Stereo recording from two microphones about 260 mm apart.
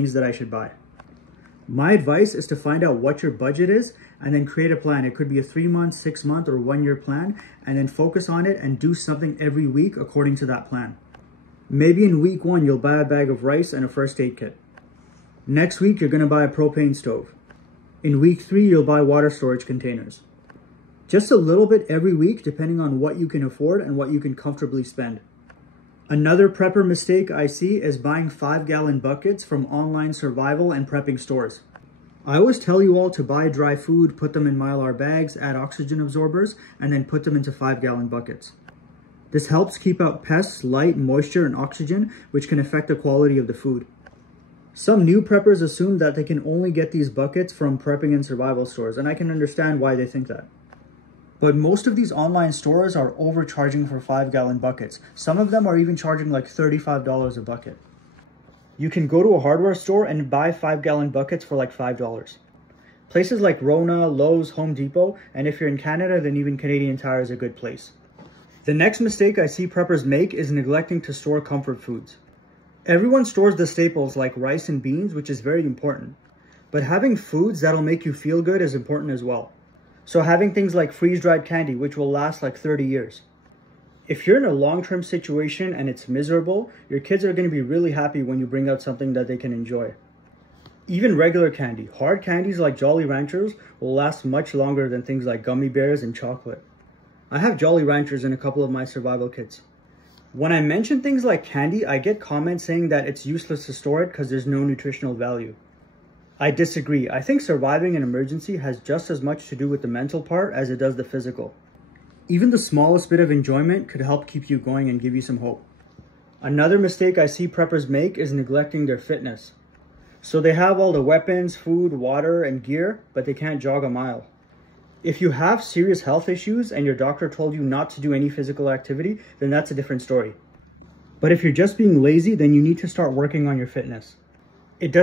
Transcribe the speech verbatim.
things that I should buy. My advice is to find out what your budget is and then create a plan. It could be a three month, six month, or one year plan, and then focus on it and do something every week according to that plan. Maybe in week one, you'll buy a bag of rice and a first aid kit. Next week, you're gonna buy a propane stove. In week three, you'll buy water storage containers. Just a little bit every week, depending on what you can afford and what you can comfortably spend. Another prepper mistake I see is buying five gallon buckets from online survival and prepping stores. I always tell you all to buy dry food, put them in Mylar bags, add oxygen absorbers, and then put them into five gallon buckets. This helps keep out pests, light, moisture, and oxygen, which can affect the quality of the food. Some new preppers assume that they can only get these buckets from prepping and survival stores, and I can understand why they think that. But most of these online stores are overcharging for five gallon buckets. Some of them are even charging like thirty-five dollars a bucket. You can go to a hardware store and buy five gallon buckets for like five dollars. Places like Rona, Lowe's, Home Depot, and if you're in Canada, then even Canadian Tire is a good place. The next mistake I see preppers make is neglecting to store comfort foods. Everyone stores the staples like rice and beans, which is very important. But having foods that'll make you feel good is important as well. So having things like freeze-dried candy, which will last like thirty years. If you're in a long-term situation and it's miserable, your kids are going to be really happy when you bring out something that they can enjoy. Even regular candy, hard candies like Jolly Ranchers will last much longer than things like gummy bears and chocolate. I have Jolly Ranchers in a couple of my survival kits. When I mention things like candy, I get comments saying that it's useless to store it because there's no nutritional value. I disagree. I think surviving an emergency has just as much to do with the mental part as it does the physical. Even the smallest bit of enjoyment could help keep you going and give you some hope. Another mistake I see preppers make is neglecting their fitness. So they have all the weapons, food, water, and gear, but they can't jog a mile. If you have serious health issues and your doctor told you not to do any physical activity, then that's a different story. But if you're just being lazy, then you need to start working on your fitness. It doesn't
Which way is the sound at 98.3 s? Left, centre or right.
Right.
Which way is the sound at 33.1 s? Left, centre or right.
Centre.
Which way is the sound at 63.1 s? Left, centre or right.
Centre.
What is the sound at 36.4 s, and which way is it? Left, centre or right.
Speech, centre.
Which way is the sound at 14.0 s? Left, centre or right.
Left.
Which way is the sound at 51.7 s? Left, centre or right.
Centre.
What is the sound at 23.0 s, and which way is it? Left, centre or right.
Speech, centre.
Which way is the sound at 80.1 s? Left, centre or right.
Centre.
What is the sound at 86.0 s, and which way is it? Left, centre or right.
Speech, centre.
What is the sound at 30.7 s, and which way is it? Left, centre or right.
Speech, centre.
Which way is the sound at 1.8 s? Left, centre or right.
Centre.